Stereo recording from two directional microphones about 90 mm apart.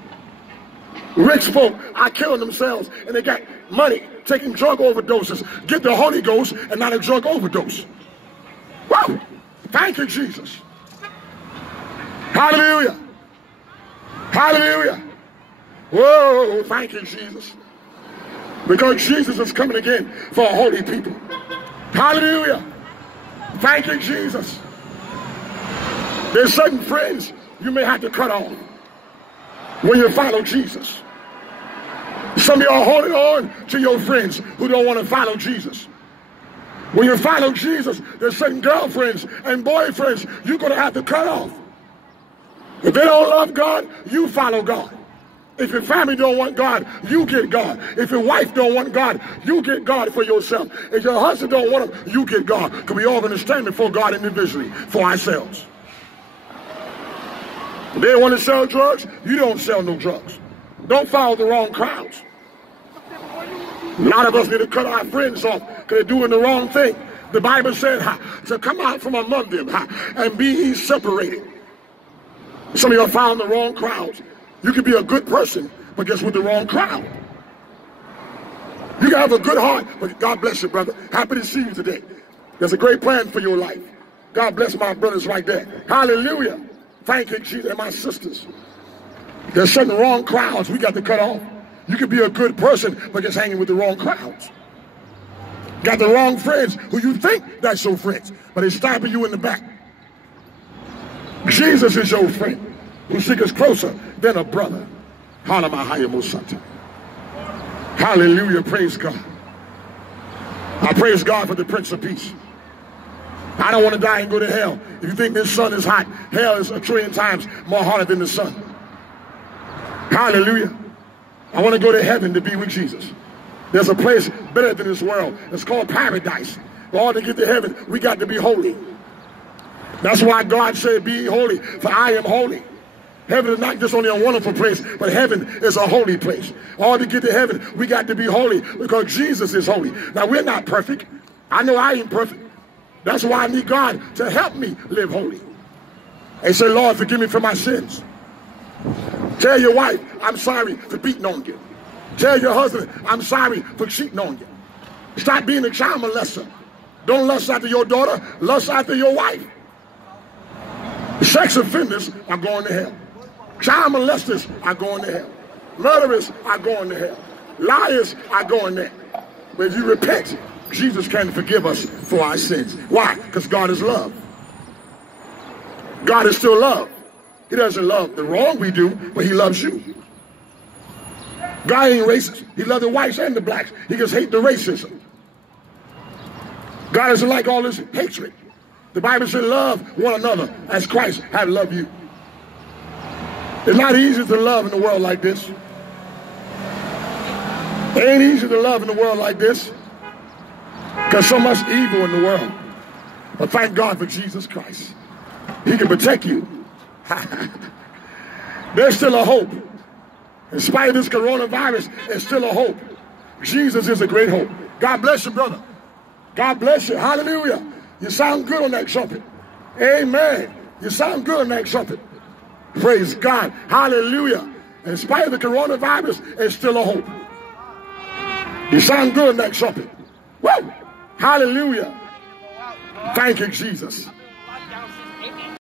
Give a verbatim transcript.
Rich folk are killing themselves, and they got money, taking drug overdoses. Get the Holy Ghost and not a drug overdose. Woo! Thank you, Jesus. Hallelujah. Hallelujah. Whoa, thank you, Jesus. Because Jesus is coming again for a holy people. Hallelujah. Thank you, Jesus. There's certain friends you may have to cut off when you follow Jesus. Some of you are holding on to your friends who don't want to follow Jesus. When you follow Jesus, there's certain girlfriends and boyfriends you're going to have to cut off. If they don't love God, you follow God. If your family don't want God, you get God. If your wife don't want God, you get God for yourself. If your husband don't want him, you get God. Because we all going to stand before God individually for ourselves. If they want to sell drugs, you don't sell no drugs. Don't follow the wrong crowds. A lot of us need to cut our friends off because they're doing the wrong thing. The Bible said ha, to come out from among them ha, and be ye separated. Some of you are following the wrong crowds. You can be a good person, but guess with the wrong crowd. You can have a good heart, but God bless you, brother. Happy to see you today. There's a great plan for your life. God bless my brothers right there. Hallelujah. Thank you, Jesus, and my sisters. There's certain wrong crowds we got to cut off. You can be a good person, but just hanging with the wrong crowds. Got the wrong friends who you think that's your friends, but they're stabbing you in the back. Jesus is your friend who seeks closer than a brother. Hallelujah, praise God. I praise God for the Prince of Peace. I don't want to die and go to hell. If you think this sun is hot, hell is a trillion times more hotter than the sun. Hallelujah. I want to go to heaven to be with Jesus. There's a place better than this world. It's called paradise. For all to get to heaven, we got to be holy. That's why God said, be holy, for I am holy. Heaven is not just only a wonderful place, but heaven is a holy place. All to get to heaven, we got to be holy because Jesus is holy. Now, we're not perfect. I know I ain't perfect. That's why I need God to help me live holy. And say, Lord, forgive me for my sins. Tell your wife, I'm sorry for beating on you. Tell your husband, I'm sorry for cheating on you. Stop being a child molester. Don't lust after your daughter, lust after your wife. Sex offenders are going to hell. Child molesters are going to hell. Murderers are going to hell. Liars are going there. But if you repent, Jesus can forgive us for our sins. Why? Because God is love. God is still love. He doesn't love the wrong we do, but he loves you. God ain't racist. He loves the whites and the blacks. He just hates the racism. God doesn't like all this hatred. The Bible said love one another as Christ have loved you. It's not easy to love in the world like this. It ain't easy to love in the world like this because so much evil in the world. But thank God for Jesus Christ. He can protect you. There's still a hope. In spite of this coronavirus, there's still a hope. Jesus is a great hope. God bless you, brother. God bless you. Hallelujah. You sound good on that trumpet. Amen. You sound good on that trumpet. Praise God. Hallelujah. In spite of the coronavirus, there's still a hope. You sound good on that trumpet. Woo! Hallelujah. Thank you, Jesus.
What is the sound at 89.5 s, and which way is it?
A man's voice, 25° left (ahead or behind).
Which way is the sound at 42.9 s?
20° left (ahead or behind).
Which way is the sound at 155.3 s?
25° left (ahead or behind).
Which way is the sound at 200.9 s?
20° left (ahead or behind).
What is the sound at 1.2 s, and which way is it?
A man's voice, 25° left (ahead or behind).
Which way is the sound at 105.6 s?
10° left (ahead or behind).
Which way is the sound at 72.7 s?
15° left (ahead or behind).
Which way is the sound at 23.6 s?
20° left (ahead or behind).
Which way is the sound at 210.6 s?
20° left (ahead or behind).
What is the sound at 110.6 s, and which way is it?
Speech, 15° left (ahead or behind).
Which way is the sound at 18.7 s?
15° left (ahead or behind).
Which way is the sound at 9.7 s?
20° left (ahead or behind).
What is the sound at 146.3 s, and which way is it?
A man's voice, 35° left (ahead or behind).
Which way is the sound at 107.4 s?
15° left (ahead or behind).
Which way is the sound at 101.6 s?
25° left (ahead or behind).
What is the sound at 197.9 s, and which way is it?
A man's voice, 20° left (ahead or behind).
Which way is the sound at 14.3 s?
20° left (ahead or behind).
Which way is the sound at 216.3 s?
25° left (ahead or behind).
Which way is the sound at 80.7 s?
25° left (ahead or behind).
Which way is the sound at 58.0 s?
20° left (ahead or behind).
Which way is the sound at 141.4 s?
25° left (ahead or behind).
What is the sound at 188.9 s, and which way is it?
A man's voice, 20° left (ahead or behind).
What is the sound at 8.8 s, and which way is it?
Dog, 25° left (ahead or behind).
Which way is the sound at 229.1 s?
25° left (ahead or behind).